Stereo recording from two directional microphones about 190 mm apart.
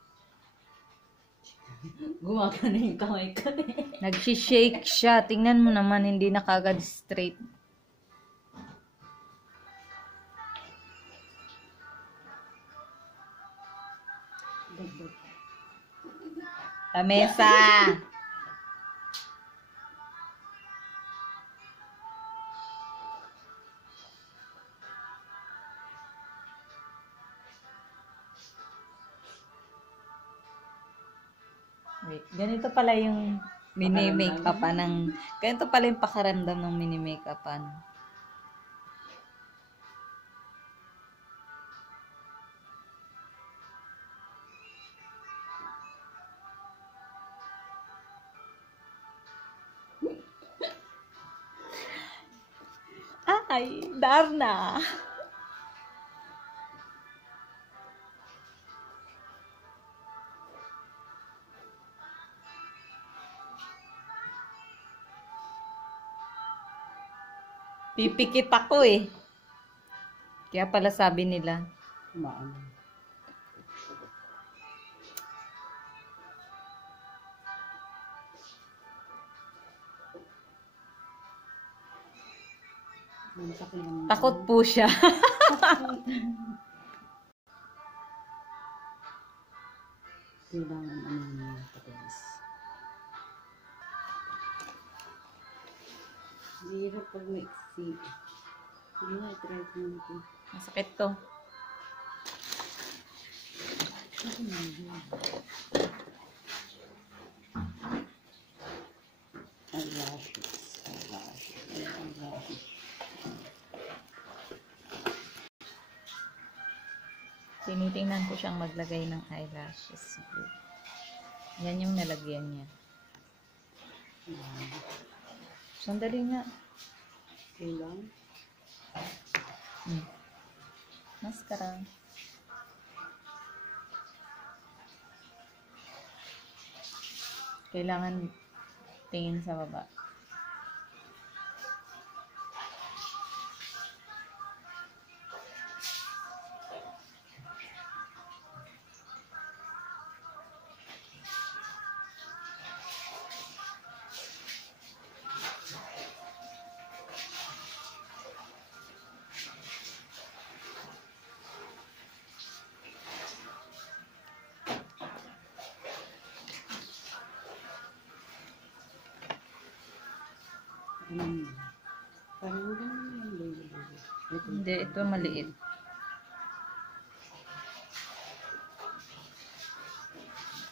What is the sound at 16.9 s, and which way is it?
A woman's voice, 5° left (ahead or behind).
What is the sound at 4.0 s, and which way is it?
A woman's voice, 5° left (ahead or behind).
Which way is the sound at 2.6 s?
25° left (ahead or behind).